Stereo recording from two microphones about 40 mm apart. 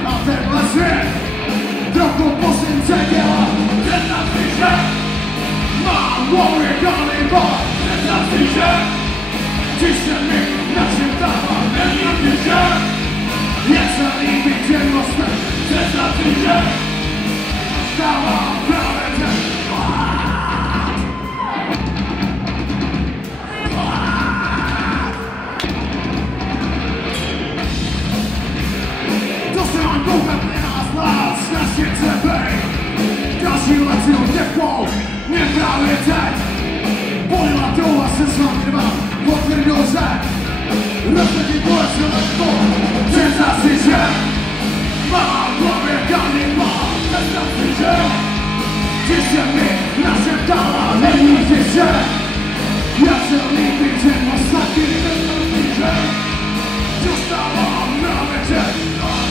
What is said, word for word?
A tenhle svět trochu posun se dělá. Představ si, že mám warrior kanibal. Představ si, že když se mi našeptává, nevím ti, že jak se líbí těm osmem. Představ si, že stávám právě ten. To se mám koukat na nás lás, snažit se bej. Další lecnou děvkou, mě právě teď. Polila touha se s vámi dva, potvrdil se. Rozhodí bolestnou letkou. Představ si, že mám v hlavě kanibal. Představ si, že když se mi našeptala, není ti, že jak se líbí těm ostatním. Představ si, že dostávám na večer.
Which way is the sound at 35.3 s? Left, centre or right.
Left.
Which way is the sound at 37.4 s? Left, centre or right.
Left.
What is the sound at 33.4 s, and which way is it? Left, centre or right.
Music, left.